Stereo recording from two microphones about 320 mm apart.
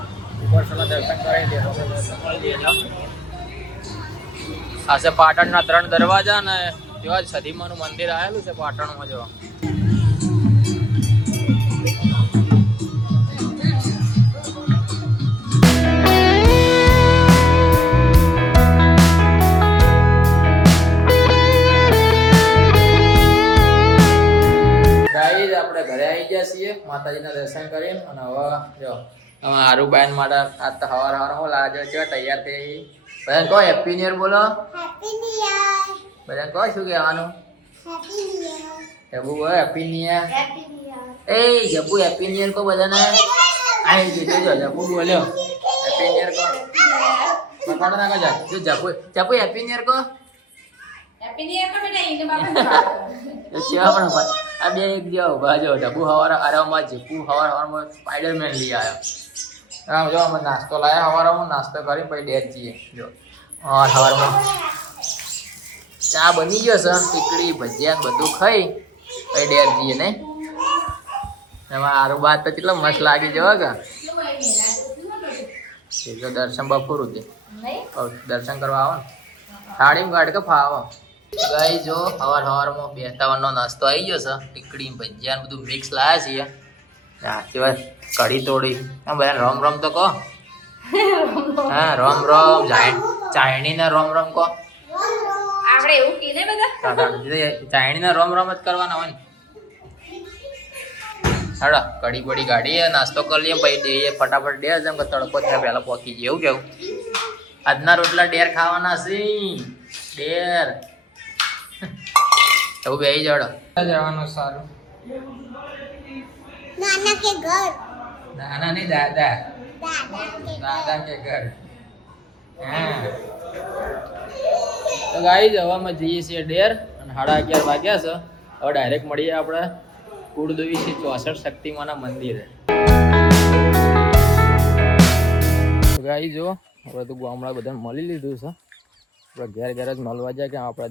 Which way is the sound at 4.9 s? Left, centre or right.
Centre.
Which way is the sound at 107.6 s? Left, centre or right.
Centre.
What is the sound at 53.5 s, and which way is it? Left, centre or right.
Speech, centre.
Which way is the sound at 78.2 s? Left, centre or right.
Centre.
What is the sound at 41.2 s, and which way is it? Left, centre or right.
A man's voice, centre.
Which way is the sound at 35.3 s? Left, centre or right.
Centre.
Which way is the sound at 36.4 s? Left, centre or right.
Centre.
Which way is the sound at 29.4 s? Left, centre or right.
Right.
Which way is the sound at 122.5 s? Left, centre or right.
Centre.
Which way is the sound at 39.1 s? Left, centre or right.
Centre.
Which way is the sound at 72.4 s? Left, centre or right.
Centre.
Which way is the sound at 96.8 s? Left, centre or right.
Centre.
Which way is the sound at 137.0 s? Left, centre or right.
Centre.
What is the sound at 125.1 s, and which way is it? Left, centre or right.
Speech, centre.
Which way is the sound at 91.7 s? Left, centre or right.
Centre.